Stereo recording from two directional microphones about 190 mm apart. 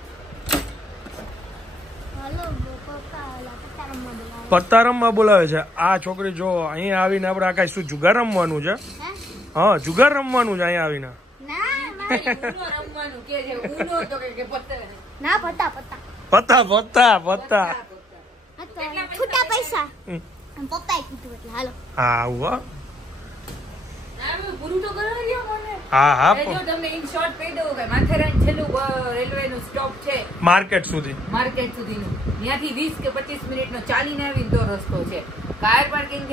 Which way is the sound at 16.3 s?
15° right (ahead or behind).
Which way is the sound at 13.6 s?
5° right (ahead or behind).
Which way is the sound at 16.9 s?
Centre (ahead or behind).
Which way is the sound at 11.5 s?
10° right (ahead or behind).